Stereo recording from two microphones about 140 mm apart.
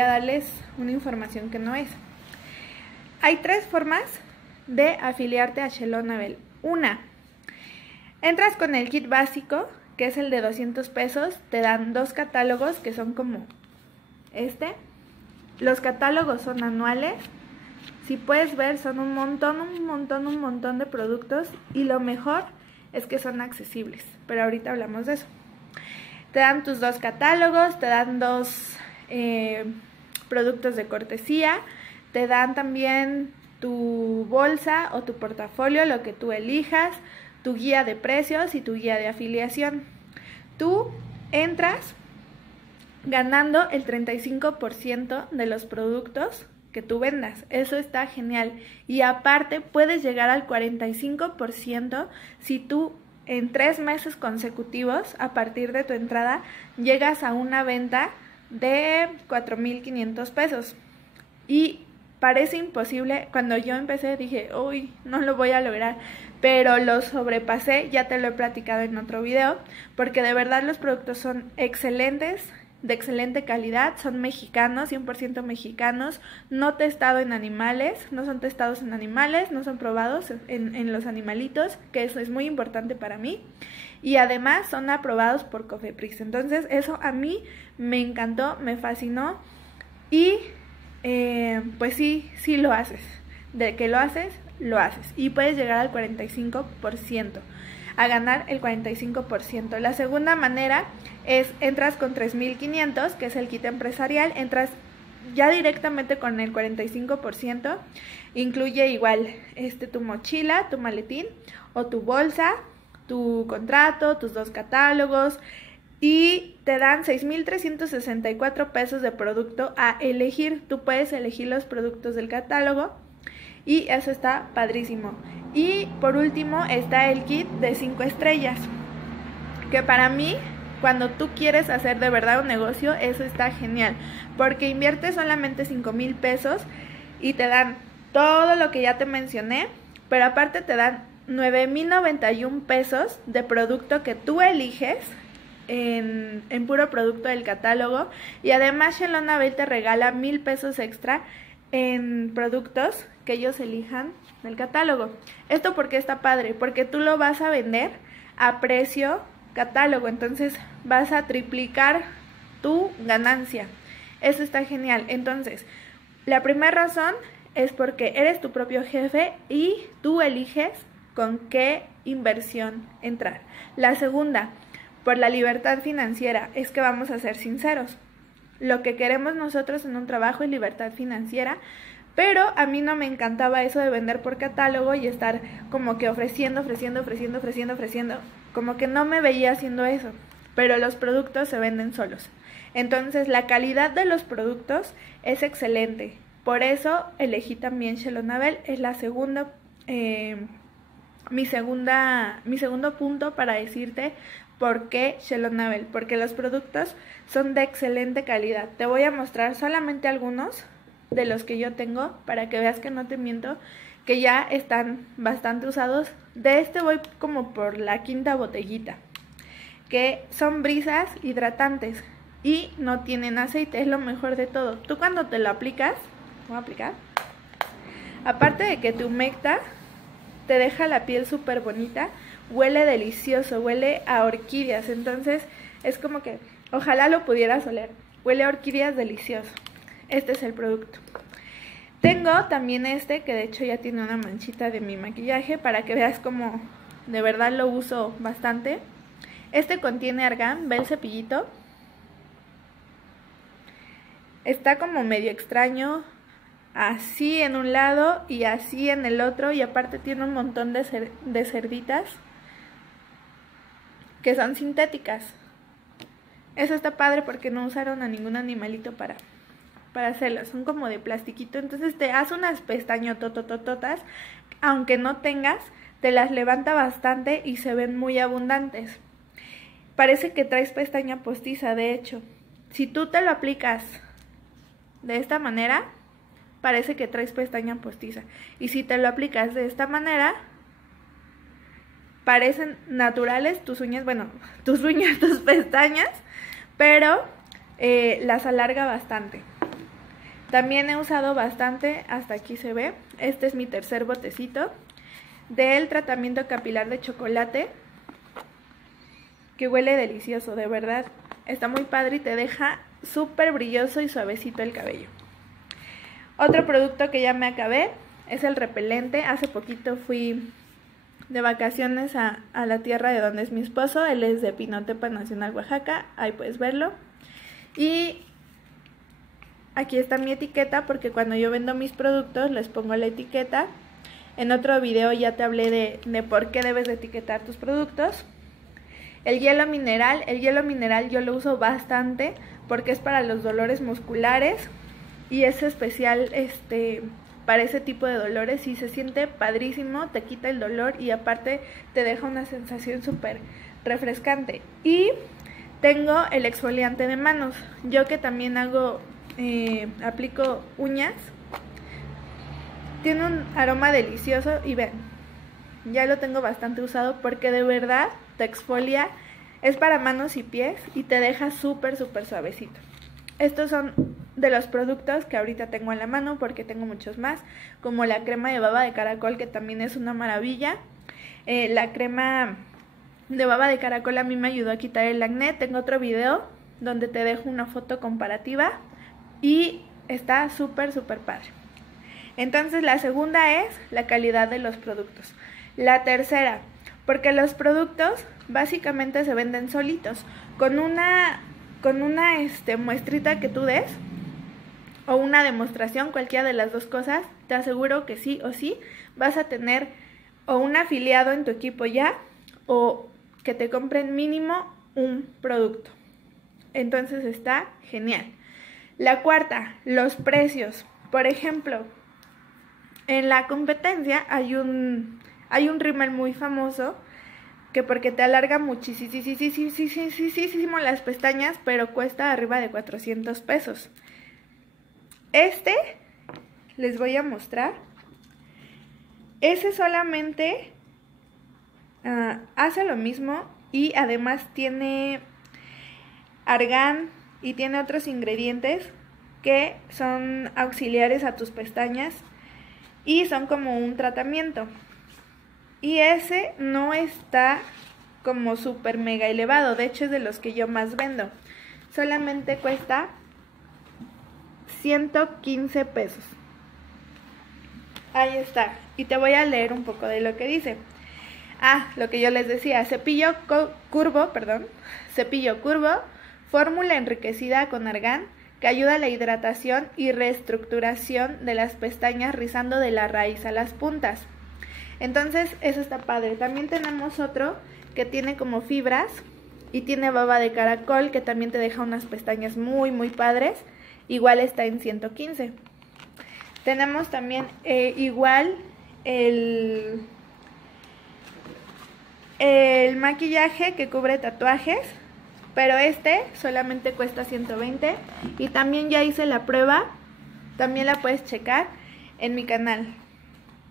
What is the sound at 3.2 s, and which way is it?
A woman's voice, 15° left (ahead or behind).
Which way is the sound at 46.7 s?
10° left (ahead or behind).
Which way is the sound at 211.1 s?
15° left (ahead or behind).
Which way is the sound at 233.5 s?
10° left (ahead or behind).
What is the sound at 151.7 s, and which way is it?
A woman's voice, 10° left (ahead or behind).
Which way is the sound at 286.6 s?
10° left (ahead or behind).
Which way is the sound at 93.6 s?
15° left (ahead or behind).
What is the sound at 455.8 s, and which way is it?
A woman's voice, 5° left (ahead or behind).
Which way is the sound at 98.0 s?
15° left (ahead or behind).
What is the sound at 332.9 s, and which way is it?
A woman's voice, 55° right (ahead or behind).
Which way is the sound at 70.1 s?
15° left (ahead or behind).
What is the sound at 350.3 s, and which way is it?
A woman's voice, 15° left (ahead or behind).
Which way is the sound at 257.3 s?
10° left (ahead or behind).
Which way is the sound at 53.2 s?
15° left (ahead or behind).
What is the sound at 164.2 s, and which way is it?
A woman's voice, 15° left (ahead or behind).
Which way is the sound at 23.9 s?
10° left (ahead or behind).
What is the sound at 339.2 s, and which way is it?
A woman's voice, 15° left (ahead or behind).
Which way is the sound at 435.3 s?
10° left (ahead or behind).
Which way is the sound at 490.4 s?
15° left (ahead or behind).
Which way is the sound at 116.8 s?
10° left (ahead or behind).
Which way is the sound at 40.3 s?
15° left (ahead or behind).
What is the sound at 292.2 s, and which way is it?
A woman's voice, 10° left (ahead or behind).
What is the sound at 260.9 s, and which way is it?
A woman's voice, 55° right (ahead or behind).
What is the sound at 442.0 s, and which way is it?
Speech, 5° left (ahead or behind).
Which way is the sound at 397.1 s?
15° left (ahead or behind).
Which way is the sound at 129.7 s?
15° left (ahead or behind).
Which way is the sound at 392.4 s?
5° left (ahead or behind).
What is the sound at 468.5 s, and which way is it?
A woman's voice, 5° left (ahead or behind).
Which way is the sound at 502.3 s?
5° left (ahead or behind).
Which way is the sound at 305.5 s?
10° left (ahead or behind).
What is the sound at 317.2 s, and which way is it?
A woman's voice, 10° left (ahead or behind).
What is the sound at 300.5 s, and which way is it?
A woman's voice, 10° left (ahead or behind).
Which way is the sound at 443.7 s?
5° left (ahead or behind).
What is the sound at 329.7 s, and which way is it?
A woman's voice, 15° left (ahead or behind).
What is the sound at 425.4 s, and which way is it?
A woman's voice, 15° left (ahead or behind).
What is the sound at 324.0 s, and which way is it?
Speech, 55° right (ahead or behind).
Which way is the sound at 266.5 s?
10° left (ahead or behind).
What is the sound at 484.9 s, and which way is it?
A woman's voice, 15° left (ahead or behind).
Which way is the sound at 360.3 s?
5° right (ahead or behind).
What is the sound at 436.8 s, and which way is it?
Speech, 5° left (ahead or behind).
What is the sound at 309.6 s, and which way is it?
A woman's voice, 15° left (ahead or behind).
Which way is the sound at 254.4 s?
10° left (ahead or behind).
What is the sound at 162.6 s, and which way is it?
A woman's voice, 10° left (ahead or behind).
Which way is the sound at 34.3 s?
15° left (ahead or behind).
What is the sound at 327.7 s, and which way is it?
A woman's voice, 15° left (ahead or behind).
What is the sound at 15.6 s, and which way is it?
A woman's voice, 15° left (ahead or behind).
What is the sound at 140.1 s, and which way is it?
A woman's voice, 10° left (ahead or behind).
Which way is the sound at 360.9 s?
10° left (ahead or behind).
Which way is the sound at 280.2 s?
15° left (ahead or behind).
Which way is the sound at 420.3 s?
15° left (ahead or behind).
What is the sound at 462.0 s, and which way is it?
A woman's voice, 15° left (ahead or behind).